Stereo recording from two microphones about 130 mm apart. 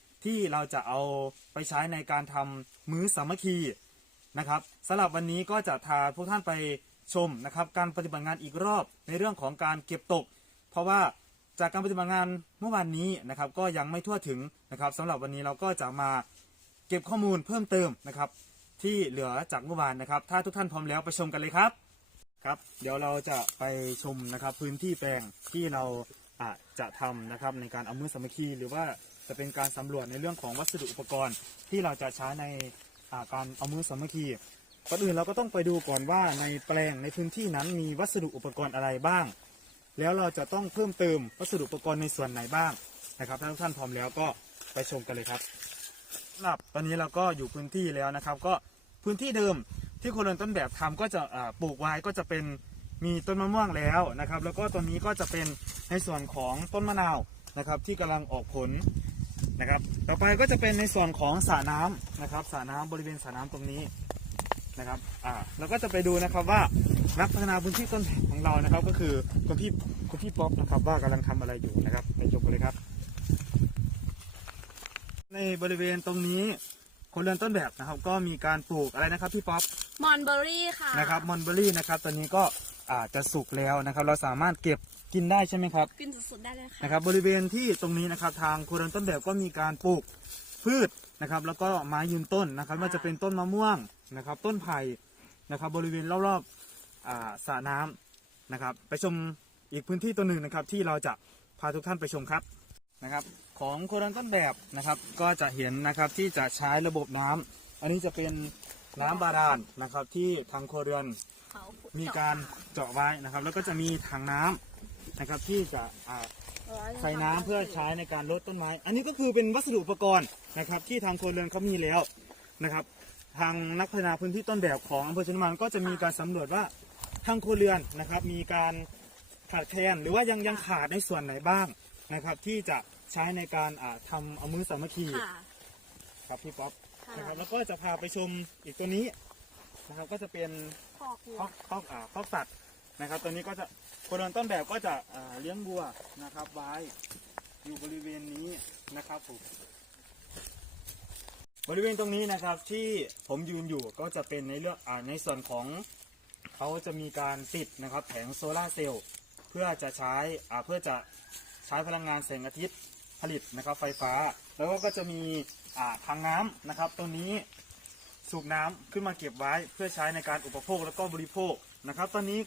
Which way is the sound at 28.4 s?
25° right (ahead or behind).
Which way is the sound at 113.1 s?
50° right (ahead or behind).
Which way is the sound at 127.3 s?
55° right (ahead or behind).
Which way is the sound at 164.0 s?
55° right (ahead or behind).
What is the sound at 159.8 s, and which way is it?
Speech, 55° right (ahead or behind).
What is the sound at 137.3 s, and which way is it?
Speech, 90° right.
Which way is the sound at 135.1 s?
5° right (ahead or behind).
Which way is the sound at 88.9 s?
20° right (ahead or behind).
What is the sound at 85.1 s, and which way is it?
Speech, 40° right (ahead or behind).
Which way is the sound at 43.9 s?
65° right (ahead or behind).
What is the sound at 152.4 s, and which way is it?
Speech, 50° right (ahead or behind).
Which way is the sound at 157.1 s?
50° right (ahead or behind).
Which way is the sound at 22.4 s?
50° right (ahead or behind).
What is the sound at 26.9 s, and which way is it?
Speech, 40° right (ahead or behind).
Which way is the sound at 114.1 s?
30° right (ahead or behind).